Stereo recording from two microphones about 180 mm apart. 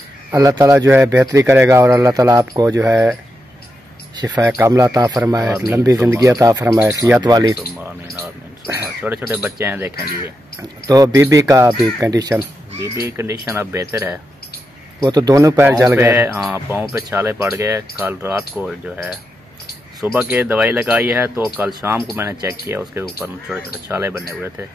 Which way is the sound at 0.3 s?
15° right (ahead or behind).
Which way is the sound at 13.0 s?
15° right (ahead or behind).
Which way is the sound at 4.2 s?
15° right (ahead or behind).